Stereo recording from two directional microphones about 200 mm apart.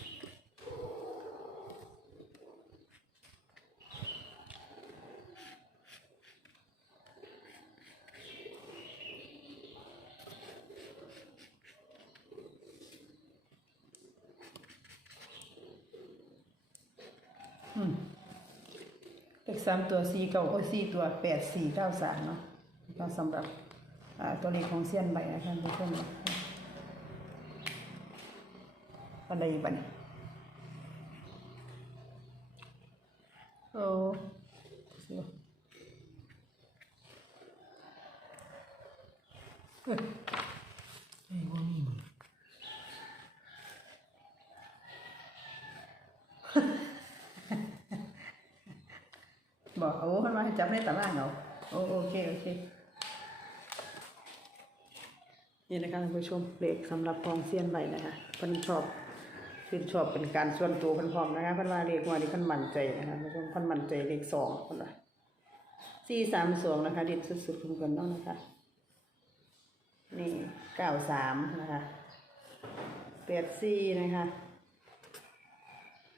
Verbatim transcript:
เลขสามตัวสี่เก้าโอ้ยสี่ตัวแปดสี่เก้าสามเนาะก็สำหรับตัวเลขของเซียนใบนะท่านผู้ชมอะไรบ้างโอ้เฮ้ยไอ้ว่ามีมั้งบอกโอ้มันมาจับในตารางเหรอโอโอเคโอเคนี่นะคะท่านผู้ชมเลขสำหรับกองเซียนใบนะคะเพิ่นชอบเพิ่นชอบเป็นการส่วนตัวเพิ่นพร้อมนะคะเพิ่นว่าเลขว่านี่เพิ่นมั่นใจนะคะท่านผู้ชมเพิ่นมั่นใจเลขสองเพิ่นว่าสี่สามสองนะคะเด็ดสุดๆเพิ่นกันเนาะนะคะนี่เก้าสามนะคะแปดสี่นะคะ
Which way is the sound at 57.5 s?
5° right (ahead or behind).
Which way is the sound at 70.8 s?
5° right (ahead or behind).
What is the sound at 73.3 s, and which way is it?
Speech, 10° right (ahead or behind).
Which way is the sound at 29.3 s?
25° right (ahead or behind).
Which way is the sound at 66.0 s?
5° right (ahead or behind).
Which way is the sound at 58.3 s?
Centre (ahead or behind).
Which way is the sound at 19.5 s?
20° right (ahead or behind).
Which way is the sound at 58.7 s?
Centre (ahead or behind).